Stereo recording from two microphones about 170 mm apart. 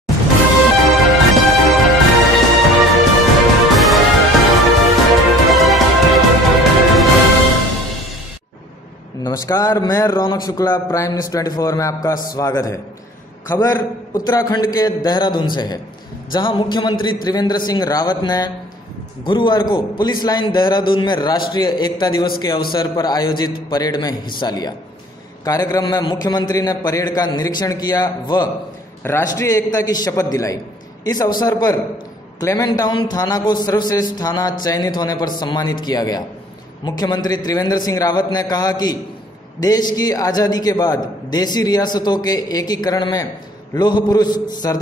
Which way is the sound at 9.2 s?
15° left (ahead or behind).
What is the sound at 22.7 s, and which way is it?
A man's voice, 25° left (ahead or behind).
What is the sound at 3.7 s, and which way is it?
Music, centre (ahead or behind).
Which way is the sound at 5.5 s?
Centre (ahead or behind).